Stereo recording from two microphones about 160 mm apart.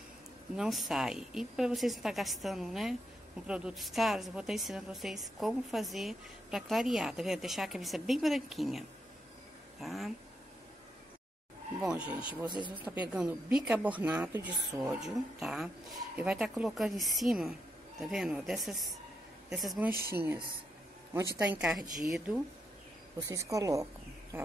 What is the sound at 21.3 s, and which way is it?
A woman's voice, 10° right (ahead or behind).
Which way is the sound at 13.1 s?
5° right (ahead or behind).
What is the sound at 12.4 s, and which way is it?
Speech, 30° right (ahead or behind).